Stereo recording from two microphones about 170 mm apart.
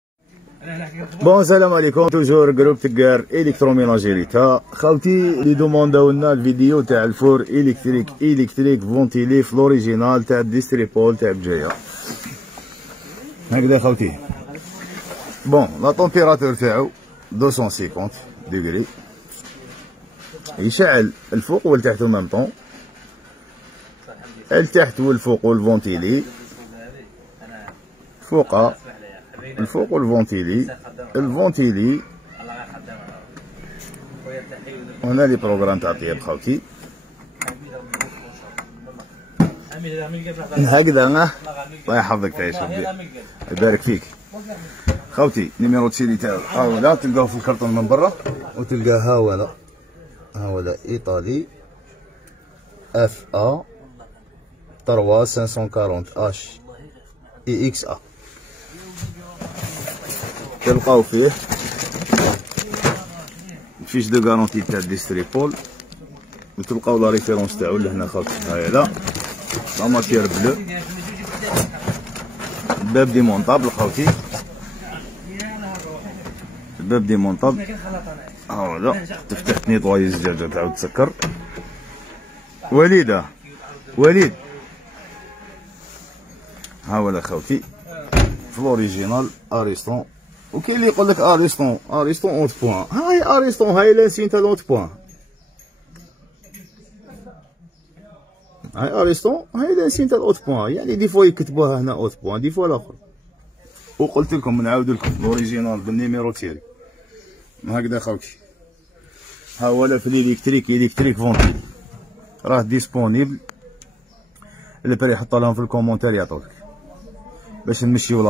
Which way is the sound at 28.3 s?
15° right (ahead or behind).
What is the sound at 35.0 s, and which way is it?
Speech, 20° right (ahead or behind).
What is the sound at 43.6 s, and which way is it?
Speech, 20° right (ahead or behind).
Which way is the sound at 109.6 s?
30° right (ahead or behind).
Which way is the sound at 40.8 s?
20° right (ahead or behind).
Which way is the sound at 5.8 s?
35° right (ahead or behind).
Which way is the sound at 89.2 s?
20° right (ahead or behind).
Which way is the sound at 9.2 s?
5° right (ahead or behind).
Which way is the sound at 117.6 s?
20° right (ahead or behind).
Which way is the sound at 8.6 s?
25° right (ahead or behind).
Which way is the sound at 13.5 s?
40° right (ahead or behind).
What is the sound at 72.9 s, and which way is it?
Speech, centre (ahead or behind).